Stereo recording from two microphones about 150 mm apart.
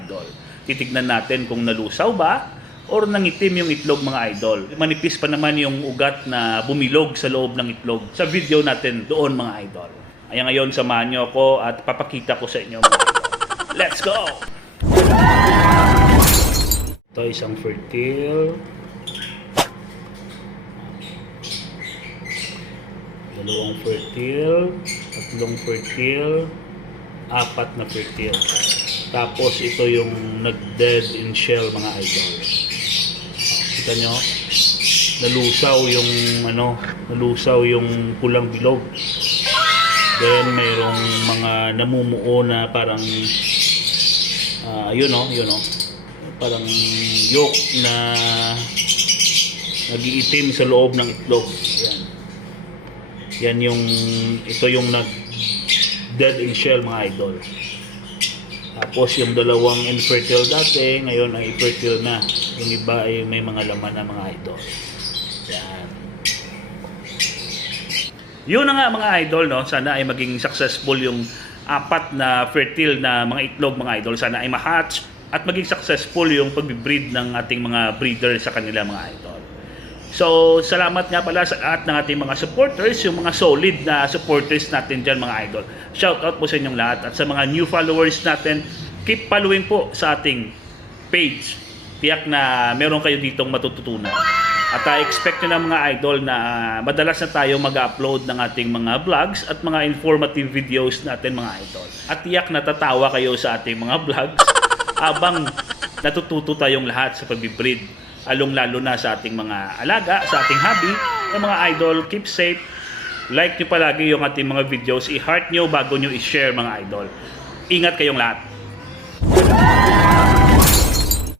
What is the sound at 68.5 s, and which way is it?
A man's voice, 5° right (ahead or behind).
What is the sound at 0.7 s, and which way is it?
Speech, 5° right (ahead or behind).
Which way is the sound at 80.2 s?
10° right (ahead or behind).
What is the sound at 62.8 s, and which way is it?
Speech, 40° left (ahead or behind).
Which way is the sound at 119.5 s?
Centre (ahead or behind).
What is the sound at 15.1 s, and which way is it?
Shatter, centre (ahead or behind).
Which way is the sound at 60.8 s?
35° left (ahead or behind).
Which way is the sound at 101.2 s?
5° right (ahead or behind).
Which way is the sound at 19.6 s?
Centre (ahead or behind).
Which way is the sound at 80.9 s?
5° right (ahead or behind).